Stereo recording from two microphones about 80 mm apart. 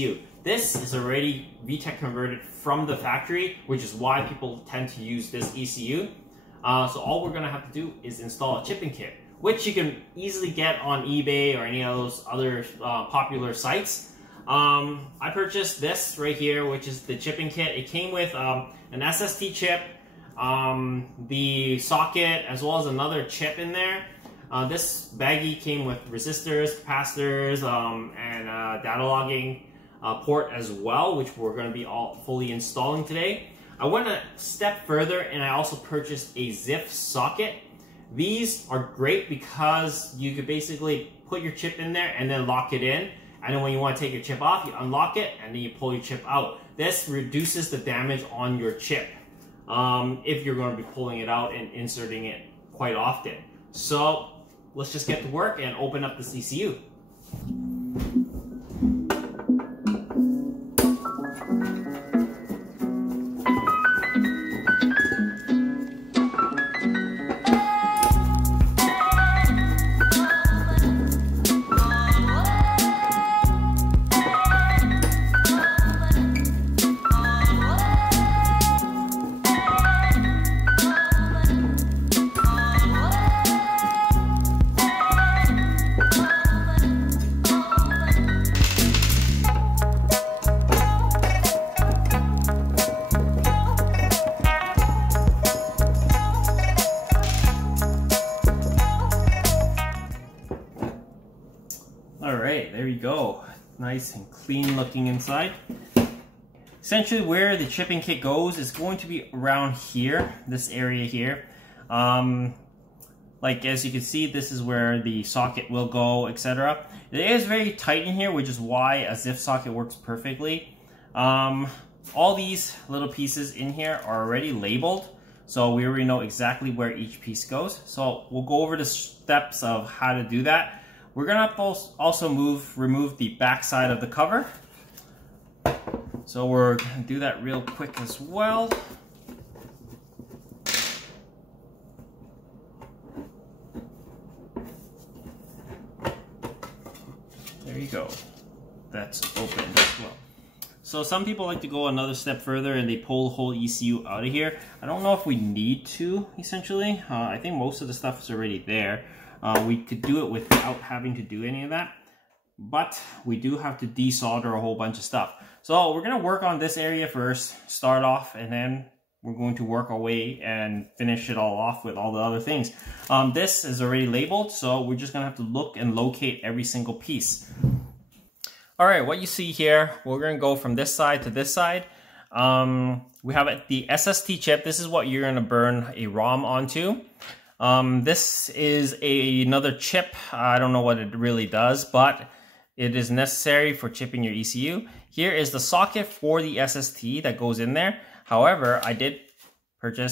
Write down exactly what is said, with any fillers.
This is already V TEC converted from the factory, which is why people tend to use this E C U. Uh, so all we're going to have to do is install a chipping kit, which you can easily get on eBay or any of those other uh, popular sites. Um, I purchased this right here, which is the chipping kit. It came with um, an S S D chip, um, the socket, as well as another chip in there. Uh, this baggie came with resistors, capacitors, um, and uh, data logging uh, port as well, which we're going to be all fully installing today. I went a step further and I also purchased a Z I F socket. These are great because you could basically put your chip in there and then lock it in. And then when you want to take your chip off, you unlock it and then you pull your chip out. This reduces the damage on your chip um, if you're going to be pulling it out and inserting it quite often. So let's just get to work and open up this E C U. Alright, there you go. Nice and clean looking inside. Essentially where the chipping kit goes is going to be around here, this area here. Um, like as you can see, this is where the socket will go, et cetera. It is very tight in here, which is why a Z I F socket works perfectly. Um, all these little pieces in here are already labeled, so we already know exactly where each piece goes. So we'll go over the steps of how to do that. We're gonna have to also move, remove the back side of the cover. So we're gonna do that real quick as well. There you go. That's open as well. So some people like to go another step further and they pull the whole E C U out of here. I don't know if we need to, essentially. Uh, I think most of the stuff is already there. Uh, we could do it without having to do any of that, but we do have to desolder a whole bunch of stuff. So we're going to work on this area first, start off, and then we're going to work our way and finish it all off with all the other things. Um, this is already labeled, so we're just going to have to look and locate every single piece. All right, what you see here, we're going to go from this side to this side. Um, we have the S S D chip. This is what you're going to burn a ROM onto. Um, this is a, another chip. I don't know what it really does, but it is necessary for chipping your E C U. Here is the socket for the S S D that goes in there. However, I did purchase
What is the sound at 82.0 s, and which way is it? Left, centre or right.
Music, centre.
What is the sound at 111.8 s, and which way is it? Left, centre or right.
Speech, left.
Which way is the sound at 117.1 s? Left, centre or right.
Left.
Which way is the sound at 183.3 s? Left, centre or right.
Centre.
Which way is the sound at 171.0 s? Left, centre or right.
Centre.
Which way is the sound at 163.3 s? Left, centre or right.
Left.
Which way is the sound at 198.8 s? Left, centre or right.
Centre.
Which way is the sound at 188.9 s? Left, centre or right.
Centre.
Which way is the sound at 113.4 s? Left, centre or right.
Centre.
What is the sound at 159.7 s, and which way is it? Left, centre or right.
Speech, left.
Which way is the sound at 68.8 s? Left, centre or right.
Centre.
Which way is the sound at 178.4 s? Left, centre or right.
Centre.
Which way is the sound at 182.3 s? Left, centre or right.
Centre.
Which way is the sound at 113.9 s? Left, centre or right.
Left.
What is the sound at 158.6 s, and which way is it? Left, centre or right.
Speech, centre.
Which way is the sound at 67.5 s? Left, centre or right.
Centre.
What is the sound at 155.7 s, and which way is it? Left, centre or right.
Speech, left.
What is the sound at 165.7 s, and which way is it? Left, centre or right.
Speech, left.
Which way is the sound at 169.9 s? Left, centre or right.
Centre.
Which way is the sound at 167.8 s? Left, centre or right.
Centre.